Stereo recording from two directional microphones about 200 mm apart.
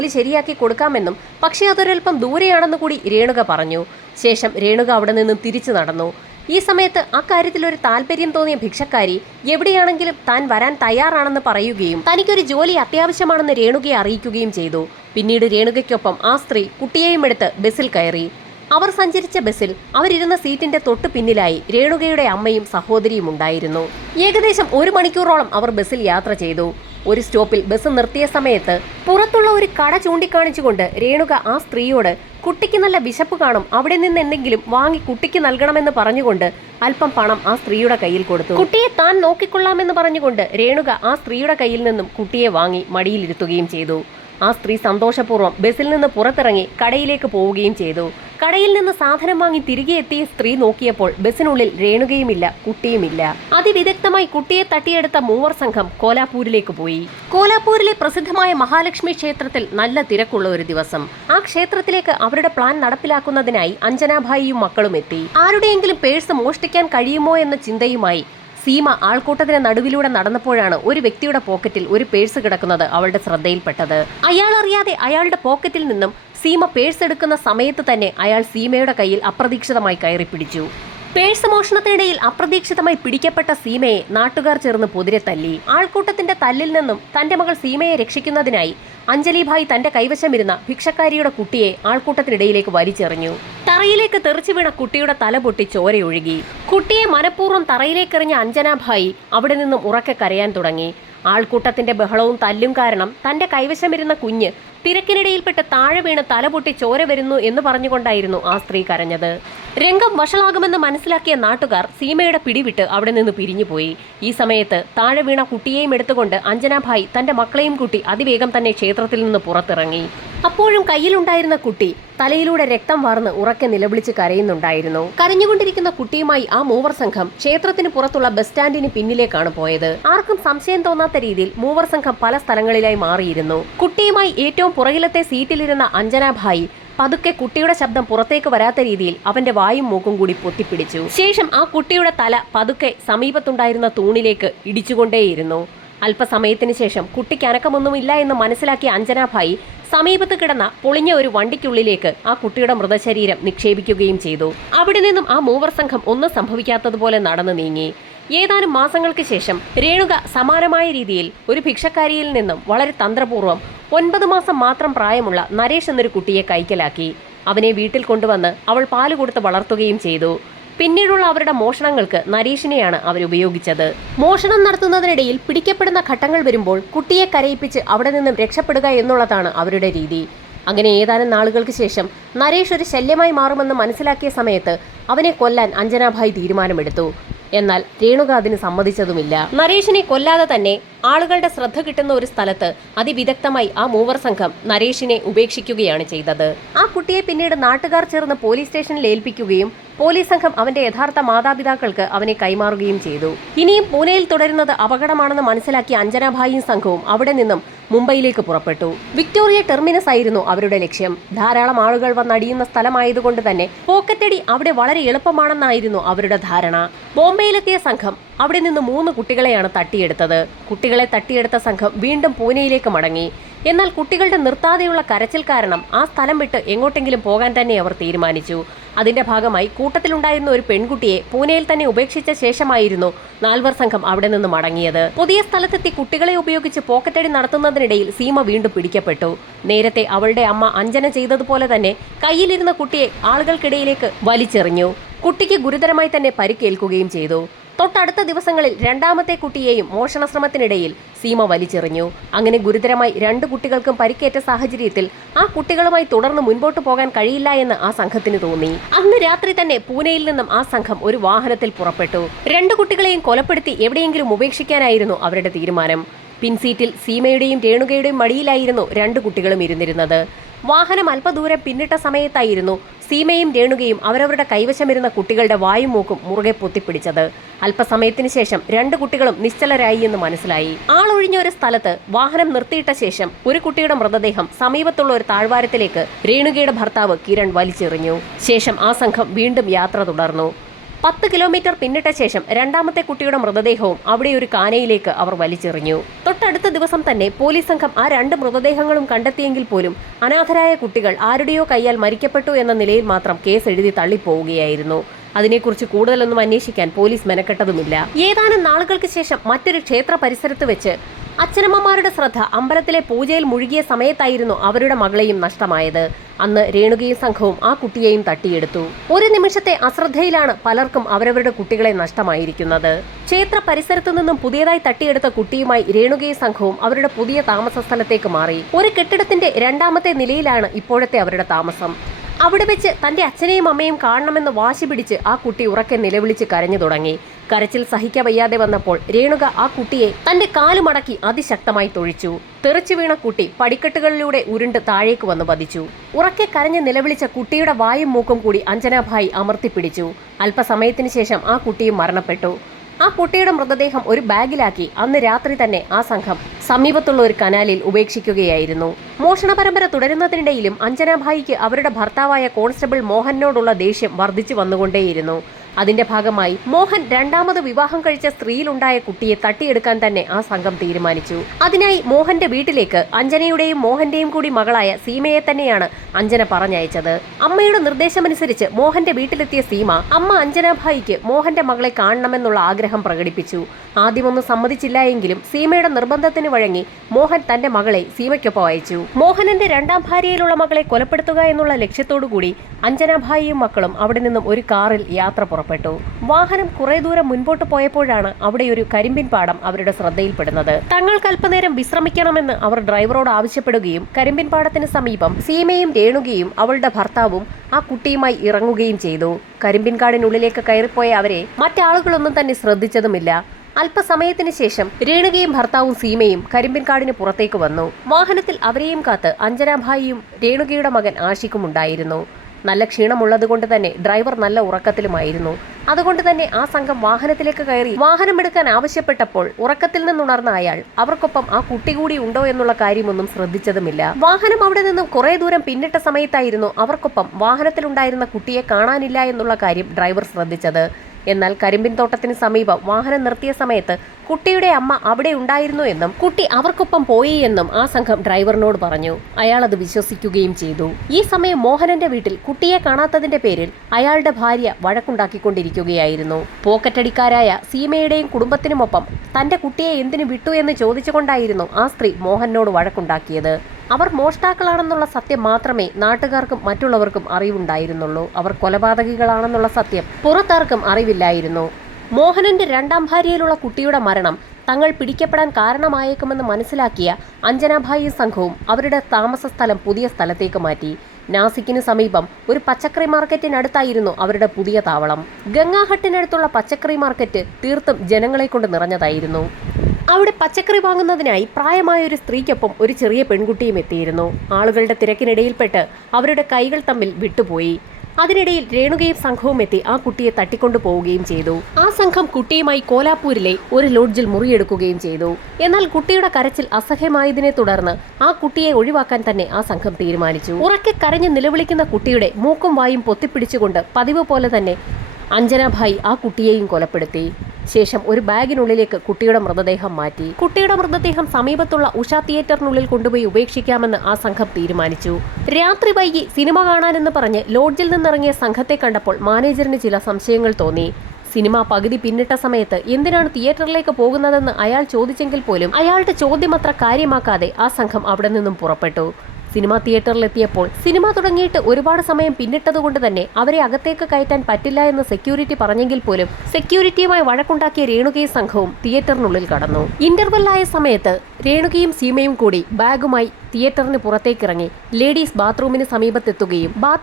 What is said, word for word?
ശരിയാക്കി കൊടുക്കാമെന്നും പക്ഷേ അതൊരൽപ്പം ദൂരെയാണെന്ന് കൂടി രേണുക പറഞ്ഞു. ശേഷം രേണുക അവിടെ നിന്നും തിരിച്ചു നടന്നു. ഈ സമയത്ത് അക്കാര്യത്തിൽ ഒരു താല്പര്യം തോന്നിയ ഭിക്ഷക്കാരി എവിടെയാണെങ്കിലും താൻ വരാൻ തയ്യാറാണെന്ന് പറയുകയും തനിക്കൊരു ജോലി അത്യാവശ്യമാണെന്ന് രേണുകയെ അറിയിക്കുകയും ചെയ്തു. പിന്നീട് രേണുകയ്ക്കൊപ്പം ആ സ്ത്രീ കുട്ടിയെയും എടുത്ത് ബസ്സിൽ കയറി. അവർ സഞ്ചരിച്ച ബസ്സിൽ അവരിരുന്ന സീറ്റിന്റെ തൊട്ടു പിന്നിലായി രേണുകയുടെ അമ്മയും സഹോദരിയും ഉണ്ടായിരുന്നു. ഏകദേശം ഒരു മണിക്കൂറോളം അവർ ബസ്സിൽ യാത്ര ചെയ്തു. ഒരു സ്റ്റോപ്പിൽ ബസ് നിർത്തിയ സമയത്ത് പുറത്തുള്ള ഒരു കട ചൂണ്ടിക്കാണിച്ചുകൊണ്ട് രേണുക ആ സ്ത്രീയോട് കുട്ടിക്ക് നല്ല വിശപ്പ് കാണും, അവിടെ നിന്ന് എന്തെങ്കിലും വാങ്ങി കുട്ടിക്ക് നൽകണമെന്ന് പറഞ്ഞുകൊണ്ട് അല്പം പണം ആ സ്ത്രീയുടെ കയ്യിൽ കൊടുത്തു. കുട്ടിയെ താൻ നോക്കിക്കൊള്ളാമെന്ന് പറഞ്ഞുകൊണ്ട് രേണുക ആ സ്ത്രീയുടെ കയ്യിൽ നിന്നും കുട്ടിയെ വാങ്ങി മടിയിലിരുത്തുകയും ചെയ്തു. ആ സ്ത്രീ സന്തോഷപൂർവ്വം ബസ്സിൽ നിന്ന് പുറത്തിറങ്ങി കടയിലേക്ക് പോവുകയും ചെയ്തു. കടയിൽ നിന്ന് സാധനം വാങ്ങി തിരികെ എത്തിയ സ്ത്രീ നോക്കിയപ്പോൾ ബസ്സിനുള്ളിൽ രേണുകയുമില്ല, കുട്ടിയുമില്ല. അതിവിദഗ്ധമായി കുട്ടിയെ തട്ടിയെടുത്ത മൂവർ സംഘം കോലാപൂരിലേക്ക് പോയി. കോലാപൂരിലെ പ്രസിദ്ധമായ മഹാലക്ഷ്മി ക്ഷേത്രത്തിൽ നല്ല തിരക്കുള്ള ഒരു ദിവസം. ആ ക്ഷേത്രത്തിലേക്ക് അവരുടെ പ്ലാൻ നടപ്പിലാക്കുന്നതിനായി അഞ്ജനാഭായിയും മക്കളും എത്തി. ആരുടെയെങ്കിലും പേഴ്സ് മോഷ്ടിക്കാൻ കഴിയുമോ എന്ന ചിന്തയുമായി സീമ ആൾക്കൂട്ടത്തിന് നടുവിലൂടെ നടന്നപ്പോഴാണ് ഒരു വ്യക്തിയുടെ പോക്കറ്റിൽ ഒരു പേഴ്സ് കിടക്കുന്നത് അവളുടെ ശ്രദ്ധയിൽപ്പെട്ടത്. അയാൾ അറിയാതെ അയാളുടെ പോക്കറ്റിൽ നിന്നും സീമ പേഴ്സ് എടുക്കുന്ന സമയത്ത് തന്നെ അയാൾ സീമയുടെ കയ്യിൽ അപ്രതീക്ഷിതമായി കയറി പിടിച്ചു. പേഴ്സ് മോഷണത്തിനിടയിൽ അപ്രതീക്ഷിതമായി പിടിക്കപ്പെട്ട സീമയെ നാട്ടുകാർ ചേർന്ന് പൊതിരെ തല്ലി. ആൾക്കൂട്ടത്തിന്റെ തല്ലിൽ നിന്നും തന്റെ മകൾ സീമയെ രക്ഷിക്കുന്നതിനായി അഞ്ജലിഭായ് തന്റെ കൈവശമിരുന്ന ഭിക്ഷക്കാരിയുടെ കുട്ടിയെ ആൾക്കൂട്ടത്തിനിടയിലേക്ക് വലിച്ചെറിഞ്ഞു. തറയിലേക്ക് തെറിച്ചു വീണ കുട്ടിയുടെ തല പൊട്ടി ചോരയൊഴുകി. കുട്ടിയെ മനഃപൂർവ്വം തറയിലേക്കെറിഞ്ഞ അഞ്ജനാഭായി അവിടെ നിന്നും ഉറക്കെ കരയാൻ തുടങ്ങി. ആൾക്കൂട്ടത്തിന്റെ ബഹളവും തല്ലും കാരണം തന്റെ കൈവശമിരുന്ന കുഞ്ഞ് തിരക്കിനിടയിൽപ്പെട്ട് താഴെ വീണ് തലപൊട്ടി ചോര വരുന്നു എന്ന് പറഞ്ഞുകൊണ്ടായിരുന്നു ആ സ്ത്രീ കരഞ്ഞത്. രംഗം വഷളാകുമെന്ന് മനസ്സിലാക്കിയ നാട്ടുകാർ സീമയുടെ പിടിവിട്ട് അവിടെ നിന്ന് പിരിഞ്ഞുപോയി. ഈ സമയത്ത് താഴെ വീണ കുട്ടിയെയും എടുത്തുകൊണ്ട് അഞ്ജനാഭായി തന്റെ മക്കളെയും കൂട്ടി അതിവേഗം തന്നെ ക്ഷേത്രത്തിൽ നിന്ന് പുറത്തിറങ്ങി. അപ്പോഴും കയ്യിലുണ്ടായിരുന്ന കുട്ടി തലയിലൂടെ രക്തം വാർന്ന് ഉറക്കെ നിലവിളിച്ച് കരയുന്നുണ്ടായിരുന്നു. കരഞ്ഞുകൊണ്ടിരിക്കുന്ന കുട്ടിയുമായി ആ മൂവർ സംഘം ക്ഷേത്രത്തിന് പുറത്തുള്ള ബസ് സ്റ്റാൻഡിന് പിന്നിലേക്കാണ് പോയത്. ആർക്കും സംശയം തോന്നാത്ത രീതിയിൽ മൂവർ സംഘം പല സ്ഥലങ്ങളിലായി മാറിയിരുന്നു. കുട്ടിയുമായി ഏറ്റവും പുറകിലത്തെ സീറ്റിലിരുന്ന അഞ്ജനാഭായി പതുക്കെ കുട്ടിയുടെ ശബ്ദം പുറത്തേക്ക് വരാത്ത രീതിയിൽ അവന്റെ വായും മൂക്കും കൂടി പൊത്തിപ്പിടിച്ചു. ശേഷം ആ കുട്ടിയുടെ തല പതുക്കെ സമീപത്തുണ്ടായിരുന്ന തൂണിലേക്ക് ഇടിച്ചുകൊണ്ടേയിരുന്നു. അല്പസമയത്തിന് ശേഷം കുട്ടിക്ക് അനക്കമൊന്നുമില്ല എന്ന് മനസ്സിലാക്കിയ അഞ്ജനാഭായി സമീപത്ത് കിടന്ന പൊളിഞ്ഞ ഒരു വണ്ടിക്കുള്ളിലേക്ക് ആ കുട്ടിയുടെ മൃതശരീരം നിക്ഷേപിക്കുകയും ചെയ്തു. അവിടെ നിന്നും ആ മൂവർ സംഘം ഒന്നും സംഭവിക്കാത്തതുപോലെ നടന്നു നീങ്ങി. ഏതാനും മാസങ്ങൾക്ക് ശേഷം രേണുക സമാനമായ രീതിയിൽ ഒരു ഭിക്ഷക്കാരിയിൽ നിന്നും വളരെ തന്ത്രപൂർവ്വം ഒൻപത് മാസം മാത്രം പ്രായമുള്ള നരേഷ് എന്നൊരു കുട്ടിയെ കൈക്കലാക്കി. അവനെ വീട്ടിൽ കൊണ്ടുവന്ന് അവൾ പാല് കൊടുത്ത് വളർത്തുകയും ചെയ്തു. പിന്നീടുള്ള അവരുടെ മോഷണങ്ങൾക്ക് നരേഷിനെയാണ് അവരുപയോഗിച്ചത്. മോഷണം നടത്തുന്നതിനിടയിൽ പിടിക്കപ്പെടുന്ന ഘട്ടങ്ങൾ വരുമ്പോൾ കുട്ടിയെ കരയിപ്പിച്ച് അവിടെ നിന്നും രക്ഷപ്പെടുക എന്നുള്ളതാണ് അവരുടെ രീതി. അങ്ങനെ ഏതാനും നാളുകൾക്ക് ശേഷം നരേഷ് ഒരു ശല്യമായി മാറുമെന്ന് മനസ്സിലാക്കിയ സമയത്ത് അവനെ കൊല്ലാൻ അഞ്ജനാഭായി തീരുമാനമെടുത്തു. എന്നാൽ രേണുക അതിന് സമ്മതിച്ചതുമില്ല. നരേഷിനെ കൊല്ലാതെ തന്നെ ആളുകളുടെ ശ്രദ്ധ കിട്ടുന്ന ഒരു സ്ഥലത്ത് അതിവിദഗ്ധമായി ആ മൂവർ സംഘം നരേഷിനെ ഉപേക്ഷിക്കുകയാണ് ചെയ്തത്. ആ കുട്ടിയെ പിന്നീട് നാട്ടുകാർ ചേർന്ന് പോലീസ് സ്റ്റേഷനിൽ ഏൽപ്പിക്കുകയും പോലീസ് സംഘം അവന്റെ യഥാർത്ഥ മാതാപിതാക്കൾക്ക് അവനെ കൈമാറുകയും ചെയ്തു. ഇനിയും പൂനെയിൽ തുടരുന്നത് അപകടമാണെന്ന് മനസ്സിലാക്കിയ അഞ്ജനാഭായിയും സംഘവും അവിടെ നിന്നും മുംബൈയിലേക്ക് പുറപ്പെട്ടു. വിക്ടോറിയ ടെർമിനസ് ആയിരുന്നു അവരുടെ ലക്ഷ്യം. ധാരാളം ആളുകൾ വന്നടിയുന്ന സ്ഥലമായതുകൊണ്ട് തന്നെ പോക്കറ്റടി അവിടെ വളരെ എളുപ്പമാണെന്നായിരുന്നു അവരുടെ ധാരണ. ബോംബെയിലെത്തിയ സംഘം അവിടെ നിന്ന് മൂന്ന് കുട്ടികളെയാണ് തട്ടിയെടുത്തത്. കുട്ടികളെ തട്ടിയെടുത്ത സംഘം വീണ്ടും പൂനെയിലേക്ക് മടങ്ങി. എന്നാൽ കുട്ടികളുടെ നിർത്താതെയുള്ള കരച്ചിൽ കാരണം ആ സ്ഥലം വിട്ട് എങ്ങോട്ടെങ്കിലും പോകാൻ തന്നെ അവർ തീരുമാനിച്ചു. അതിന്റെ ഭാഗമായി കൂട്ടത്തിലുണ്ടായിരുന്ന ഒരു പെൺകുട്ടിയെ പൂനെയിൽ തന്നെ ഉപേക്ഷിച്ച ശേഷമായിരുന്നു നാൽവർ സംഘം അവിടെ നിന്ന് മടങ്ങിയത്. പുതിയ സ്ഥലത്തെത്തി കുട്ടികളെ ഉപയോഗിച്ച് പോക്കറ്റടി നടത്തുന്നതിനിടയിൽ സീമ വീണ്ടും പിടിക്കപ്പെട്ടു. നേരത്തെ അവളുടെ അമ്മ അഞ്ജന ചെയ്തതുപോലെ തന്നെ കയ്യിലിരുന്ന കുട്ടിയെ ആളുകൾക്കിടയിലേക്ക് വലിച്ചെറിഞ്ഞു. കുട്ടിക്ക് ഗുരുതരമായി തന്നെ പരിക്കേൽക്കുകയും ചെയ്തു. തൊട്ടടുത്ത ദിവസങ്ങളിൽ രണ്ടാമത്തെ കുട്ടിയെയും മോഷണ ശ്രമത്തിനിടയിൽ സീമ വലിച്ചെറിഞ്ഞു. അങ്ങനെ ഗുരുതരമായി രണ്ട് കുട്ടികൾക്കും പരിക്കേറ്റ സാഹചര്യത്തിൽ ആ കുട്ടികളുമായി തുടർന്ന് മുൻപോട്ട് പോകാൻ കഴിയില്ല എന്ന് ആ സംഘത്തിന് തോന്നി. അന്ന് രാത്രി തന്നെ പൂനെയിൽ നിന്നും ആ സംഘം ഒരു വാഹനത്തിൽ പുറപ്പെട്ടു. രണ്ട് കുട്ടികളെയും കൊലപ്പെടുത്തി എവിടെയെങ്കിലും ഉപേക്ഷിക്കാനായിരുന്നു അവരുടെ തീരുമാനം. പിൻസീറ്റിൽ സീമയുടെയും രേണുകയുടെയും മടിയിലായിരുന്നു രണ്ട് കുട്ടികളും ഇരുന്നിരുന്നത്. വാഹനം അല്പദൂരം പിന്നിട്ട സമയത്തായിരുന്നു സീമയും രേണുകയും അവരവരുടെ കൈവശമിരുന്ന കുട്ടികളുടെ വായും മൂക്കും മുറുകെ പൊത്തിപ്പിടിച്ചത്. അല്പസമയത്തിന് ശേഷം രണ്ട് കുട്ടികളും നിശ്ചലരായി എന്ന് മനസ്സിലായി. ആളൊഴിഞ്ഞ ഒരു സ്ഥലത്ത് വാഹനം നിർത്തിയിട്ട ശേഷം ഒരു കുട്ടിയുടെ മൃതദേഹം സമീപത്തുള്ള ഒരു താഴ്വാരത്തിലേക്ക് രേണുകയുടെ ഭർത്താവ് കിരൺ വലിച്ചെറിഞ്ഞു. ശേഷം ആ സംഘം വീണ്ടും യാത്ര തുടർന്നു. പത്ത് കിലോമീറ്റർ പിന്നിട്ട ശേഷം രണ്ടാമത്തെ കുട്ടിയുടെ മൃതദേഹവും അവിടെ ഒരു കാനയിലേക്ക് അവർ വലിച്ചെറിഞ്ഞു. തൊട്ടടുത്ത ദിവസം തന്നെ പോലീസ് സംഘം ആ രണ്ട് മൃതദേഹങ്ങളും കണ്ടെത്തിയെങ്കിൽ പോലും അനാഥരായ കുട്ടികൾ ആരുടെയോ കൈയാൽ മരിക്കപ്പെട്ടു എന്ന നിലയിൽ മാത്രം കേസ് എഴുതി തള്ളിപ്പോവുകയായിരുന്നു. അതിനെക്കുറിച്ച് കൂടുതലൊന്നും അന്വേഷിക്കാൻ പോലീസ് മെനക്കെട്ടതുമില്ല. ഏതാനും നാളുകൾക്ക് ശേഷം മറ്റൊരു ക്ഷേത്ര പരിസരത്ത് വെച്ച് അച്ഛനമ്മമാരുടെ ശ്രദ്ധ അമ്പലത്തിലെ പൂജയിൽ മുഴുകിയ സമയത്തായിരുന്നു അവരുടെ മകളെയും നഷ്ടമായത്. അന്ന് രേണുകയും സംഘവും ആ കുട്ടിയെയും തട്ടിയെടുത്തു. ഒരു നിമിഷത്തെ അശ്രദ്ധയിലാണ് പലർക്കും അവരവരുടെ കുട്ടികളെ നഷ്ടമായിരിക്കുന്നത്. ക്ഷേത്ര പരിസരത്തു നിന്നും പുതിയതായി തട്ടിയെടുത്ത കുട്ടിയുമായി രേണുകയും സംഘവും അവരുടെ പുതിയ താമസ സ്ഥലത്തേക്ക് മാറി. ഒരു കെട്ടിടത്തിന്റെ രണ്ടാമത്തെ നിലയിലാണ് ഇപ്പോഴത്തെ അവരുടെ താമസം. അവിടെ വെച്ച് തന്റെ അച്ഛനെയും അമ്മയും കാണണമെന്ന് വാശി പിടിച്ച് ആ കുട്ടി ഉറക്കെ നിലവിളിച്ച് കരഞ്ഞു തുടങ്ങി. കരച്ചിൽ സഹിക്കാൻ വയ്യാതെ വന്നപ്പോൾ രേണുക ആ കുട്ടിയെ തന്റെ കാലുമടക്കി അതിശക്തമായി തൊഴിച്ചു. തെറിച്ചു വീണ കുട്ടി പടിക്കെട്ടുകളിലൂടെ ഉരുണ്ട് താഴേക്ക് വന്നു പതിച്ചു. ഉറക്കെ കരഞ്ഞ് നിലവിളിച്ച കുട്ടിയുടെ വായും മൂക്കും കൂടി അഞ്ജനാഭായി അമർത്തിപ്പിടിച്ചു. അല്പസമയത്തിന് ശേഷം ആ കുട്ടിയും മരണപ്പെട്ടു. ആ കുട്ടിയുടെ മൃതദേഹം ഒരു ബാഗിലാക്കി അന്ന് രാത്രി തന്നെ ആ സംഘം സമീപത്തുള്ള ഒരു കനാലിൽ ഉപേക്ഷിക്കുകയായിരുന്നു. മോഷണ പരമ്പര തുടരുന്നതിനിടയിലും അഞ്ജനാഭായിക്ക് അവരുടെ ഭർത്താവായ കോൺസ്റ്റബിൾ മോഹനോടുള്ള ദേഷ്യം വർദ്ധിച്ചു വന്നുകൊണ്ടേയിരുന്നു. അതിന്റെ ഭാഗമായി മോഹൻ രണ്ടാമത് വിവാഹം കഴിച്ച സ്ത്രീയിലുണ്ടായ കുട്ടിയെ തട്ടിയെടുക്കാൻ തന്നെ ആ സംഘം തീരുമാനിച്ചു. അതിനായി മോഹന്റെ വീട്ടിലേക്ക് അഞ്ജനയുടെയും മോഹന്റെയും കൂടി മകളായ സീമയെ തന്നെയാണ് അഞ്ജന പറഞ്ഞയച്ചത്. അമ്മയുടെ നിർദ്ദേശമനുസരിച്ച് മോഹന്റെ വീട്ടിലെത്തിയ സീമ അമ്മ അഞ്ജനാഭായിക്ക് മോഹന്റെ മകളെ കാണണമെന്നുള്ള ആഗ്രഹം പ്രകടിപ്പിച്ചു. ആദ്യമൊന്നും സമ്മതിച്ചില്ല എങ്കിലും സീമയുടെ നിർബന്ധത്തിന് വഴങ്ങി മോഹൻ തന്റെ മകളെ സീമയ്ക്കൊപ്പം അയച്ചു. മോഹനന്റെ രണ്ടാം ഭാര്യയിലുള്ള മകളെ കൊലപ്പെടുത്തുക എന്നുള്ള ലക്ഷ്യത്തോടുകൂടി അഞ്ജനാഭായിയും മക്കളും അവിടെ നിന്നും ഒരു കാറിൽ യാത്ര പുറപ്പെട്ടു. വാഹനം കുറെ ദൂരം മുൻപോട്ട് പോയപ്പോഴാണ് അവിടെ ഒരു കരിമ്പിൻ പാടം അവരുടെ ശ്രദ്ധയിൽപ്പെടുന്നത്. തങ്ങൾക്ക് അല്പനേരം വിശ്രമിക്കണമെന്ന് അവർ ഡ്രൈവറോട് ആവശ്യപ്പെടുകയും കരിമ്പിൻ പാടത്തിന് സമീപം സീമയും രേണുകയും അവളുടെ ഭർത്താവും ആ കുട്ടിയുമായി ഇറങ്ങുകയും ചെയ്തു. കരിമ്പിൻകാടിനുള്ളിലേക്ക് കയറിപ്പോയ അവരെ മറ്റാളുകളൊന്നും തന്നെ ശ്രദ്ധിച്ചതുമില്ല. അല്പസമയത്തിന് ശേഷം രേണുകയും ഭർത്താവും സീമയും കരിമ്പിൻകാടിന് പുറത്തേക്ക് വന്നു. വാഹനത്തിൽ അവരെയും കാത്ത് അഞ്ജനാഭായിയും രേണുകയുടെ മകൻ ആഷിക്കും ഉണ്ടായിരുന്നു. നല്ല ക്ഷീണമുള്ളതുകൊണ്ട് തന്നെ ഡ്രൈവർ നല്ല ഉറക്കത്തിലുമായിരുന്നു. അതുകൊണ്ട് തന്നെ ആ സംഘം വാഹനത്തിലേക്ക് കയറി വാഹനമെടുക്കാൻ ആവശ്യപ്പെട്ടപ്പോൾ ഉറക്കത്തിൽ നിന്നുണർന്ന അയാൾ അവർക്കൊപ്പം ആ കുട്ടി കൂടി ഉണ്ടോ എന്നുള്ള കാര്യമൊന്നും ശ്രദ്ധിച്ചതുമില്ല. വാഹനം അവിടെ നിന്നും കുറെ ദൂരം പിന്നിട്ട സമയത്തായിരുന്നു അവർക്കൊപ്പം വാഹനത്തിലുണ്ടായിരുന്ന കുട്ടിയെ കാണാനില്ല എന്നുള്ള കാര്യം ഡ്രൈവർ ശ്രദ്ധിച്ചത്. എന്നാൽ കരിമ്പിൻ തോട്ടത്തിന് സമീപം വാഹനം നിർത്തിയ സമയത്ത് കുട്ടിയുടെ അമ്മ അവിടെ ഉണ്ടായിരുന്നു എന്നും കുട്ടി അവർക്കൊപ്പം പോയി എന്നും ആ സംഘം ഡ്രൈവറിനോട് പറഞ്ഞു. അയാൾ അത് വിശ്വസിക്കുകയും ചെയ്തു. ഈ സമയം മോഹനന്റെ വീട്ടിൽ കുട്ടിയെ കാണാത്തതിന്റെ പേരിൽ അയാളുടെ ഭാര്യ വഴക്കുണ്ടാക്കിക്കൊണ്ടിരിക്കുകയായിരുന്നു. പോക്കറ്റടിക്കാരായ സീമയുടെയും കുടുംബത്തിനുമൊപ്പം തന്റെ കുട്ടിയെ എന്തിനു വിട്ടു എന്ന് ചോദിച്ചുകൊണ്ടായിരുന്നു ആ സ്ത്രീ മോഹനോട് വഴക്കുണ്ടാക്കിയത്. അവർ മോഷ്ടാക്കളാണെന്നുള്ള സത്യം മാത്രമേ നാട്ടുകാർക്കും മറ്റുള്ളവർക്കും അറിവുണ്ടായിരുന്നുള്ളൂ. അവർ കൊലപാതകികളാണെന്നുള്ള സത്യം പുറത്താർക്കും അറിവില്ലായിരുന്നു. മോഹനന്റെ രണ്ടാം ഭാര്യയിലുള്ള കുട്ടിയുടെ മരണം തങ്ങൾ പിടിക്കപ്പെടാൻ കാരണമായേക്കുമെന്ന് മനസ്സിലാക്കിയ അഞ്ജനാഭായിയും സംഘവും അവരുടെ താമസ സ്ഥലം പുതിയ സ്ഥലത്തേക്ക് മാറ്റി. നാസിക്കിന് സമീപം ഒരു പച്ചക്കറി മാർക്കറ്റിനടുത്തായിരുന്നു അവരുടെ പുതിയ താവളം. ഗംഗാഹട്ടിനടുത്തുള്ള പച്ചക്കറി മാർക്കറ്റ് തീർത്തും ജനങ്ങളെ കൊണ്ട് നിറഞ്ഞതായിരുന്നു. അവിടെ പച്ചക്കറി വാങ്ങുന്നതിനായി പ്രായമായ ഒരു സ്ത്രീക്കൊപ്പം ഒരു ചെറിയ പെൺകുട്ടിയും എത്തിയിരുന്നു. ആളുകളുടെ തിരക്കിനിടയിൽപ്പെട്ട് അവരുടെ കൈകൾ തമ്മിൽ വിട്ടുപോയി. അതിനിടയിൽ രേണുകയും സംഘവും എത്തി ആ കുട്ടിയെ തട്ടിക്കൊണ്ടു പോവുകയും ചെയ്തു. ആ സംഘം കുട്ടിയുമായി കോലാപ്പൂരിലെ ഒരു ലോഡ്ജിൽ മുറിയെടുക്കുകയും ചെയ്തു. എന്നാൽ കുട്ടിയുടെ കരച്ചിൽ അസഹ്യമായതിനെ തുടർന്ന് ആ കുട്ടിയെ ഒഴിവാക്കാൻ തന്നെ ആ സംഘം തീരുമാനിച്ചു. ഉറക്കെ കരഞ്ഞ് നിലവിളിക്കുന്ന കുട്ടിയുടെ മൂക്കും വായും പൊത്തിപ്പിടിച്ചുകൊണ്ട് പതിവ് പോലെ തന്നെ അഞ്ജനാഭായി ആ കുട്ടിയെയും കൊലപ്പെടുത്തി. ശേഷം ഒരു ബാഗിനുള്ളിലേക്ക് കുട്ടിയുടെ മൃതദേഹം മാറ്റി. കുട്ടിയുടെ മൃതദേഹം സമീപത്തുള്ള ഉഷ തിയേറ്ററിനുള്ളിൽ കൊണ്ടുപോയി ഉപേക്ഷിക്കാമെന്ന് ആ സംഘം തീരുമാനിച്ചു. രാത്രി വൈകി സിനിമ കാണാനെന്ന് പറഞ്ഞ് ലോഡ്ജിൽ നിന്നിറങ്ങിയ സംഘത്തെ കണ്ടപ്പോൾ മാനേജറിന് ചില സംശയങ്ങൾ തോന്നി. സിനിമ പകുതി പിന്നിട്ട സമയത്ത് എന്തിനാണ് തിയേറ്ററിലേക്ക് പോകുന്നതെന്ന് അയാൾ ചോദിച്ചെങ്കിൽ പോലും അയാളുടെ ചോദ്യം അത്ര കാര്യമാക്കാതെ ആ സംഘം അവിടെ നിന്നും പുറപ്പെട്ടു. സിനിമാ തിയേറ്ററിലെത്തിയപ്പോൾ സിനിമ തുടങ്ങിയിട്ട് ഒരുപാട് സമയം പിന്നിട്ടതുകൊണ്ട് തന്നെ അവരെ അകത്തേക്ക് കയറ്റാൻ പറ്റില്ല എന്ന് സെക്യൂരിറ്റി പറഞ്ഞെങ്കിൽ പോലും സെക്യൂരിറ്റിയുമായി വഴക്കുണ്ടാക്കിയ രേണുകയും സംഘവും തിയേറ്ററിനുള്ളിൽ കടന്നു. ഇന്റർവെല്ലായ സമയത്ത് രേണുകയും സീമയും കൂടി ബാഗുമായി തിയേറ്ററിന് പുറത്തേക്കിറങ്ങി ലേഡീസ് ബാത്റൂമിന് സമീപത്തെത്തുകയും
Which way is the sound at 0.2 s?
15° right (ahead or behind).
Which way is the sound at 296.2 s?
25° right (ahead or behind).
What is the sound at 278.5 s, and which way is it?
A woman's voice, 15° right (ahead or behind).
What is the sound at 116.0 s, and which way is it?
A woman's voice, 20° right (ahead or behind).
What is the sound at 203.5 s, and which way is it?
Speech, 30° right (ahead or behind).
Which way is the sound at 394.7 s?
20° right (ahead or behind).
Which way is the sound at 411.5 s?
25° right (ahead or behind).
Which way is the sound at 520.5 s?
30° right (ahead or behind).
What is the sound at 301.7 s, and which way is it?
A woman's voice, 25° right (ahead or behind).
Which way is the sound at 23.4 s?
15° right (ahead or behind).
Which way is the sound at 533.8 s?
25° right (ahead or behind).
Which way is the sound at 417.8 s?
25° right (ahead or behind).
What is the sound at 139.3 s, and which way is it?
A woman's voice, 15° right (ahead or behind).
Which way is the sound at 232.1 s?
20° right (ahead or behind).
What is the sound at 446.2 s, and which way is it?
Speech, 30° right (ahead or behind).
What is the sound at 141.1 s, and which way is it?
Speech, 25° right (ahead or behind).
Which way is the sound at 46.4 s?
15° right (ahead or behind).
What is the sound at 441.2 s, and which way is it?
A woman's voice, 15° right (ahead or behind).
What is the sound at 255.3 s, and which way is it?
A woman's voice, 20° right (ahead or behind).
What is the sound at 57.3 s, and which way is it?
A woman's voice, 15° right (ahead or behind).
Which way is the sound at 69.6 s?
20° right (ahead or behind).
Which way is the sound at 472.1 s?
25° right (ahead or behind).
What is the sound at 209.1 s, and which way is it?
A woman's voice, 20° right (ahead or behind).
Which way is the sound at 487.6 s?
20° right (ahead or behind).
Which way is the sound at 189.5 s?
10° right (ahead or behind).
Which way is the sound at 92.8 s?
20° right (ahead or behind).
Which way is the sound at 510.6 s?
35° right (ahead or behind).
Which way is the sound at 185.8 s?
15° right (ahead or behind).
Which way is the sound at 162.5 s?
20° right (ahead or behind).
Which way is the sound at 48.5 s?
25° right (ahead or behind).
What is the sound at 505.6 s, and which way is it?
A woman's voice, 30° right (ahead or behind).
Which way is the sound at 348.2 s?
15° right (ahead or behind).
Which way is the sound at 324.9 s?
25° right (ahead or behind).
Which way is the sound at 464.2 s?
20° right (ahead or behind).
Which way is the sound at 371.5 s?
15° right (ahead or behind).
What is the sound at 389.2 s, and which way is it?
A woman's voice, 25° right (ahead or behind).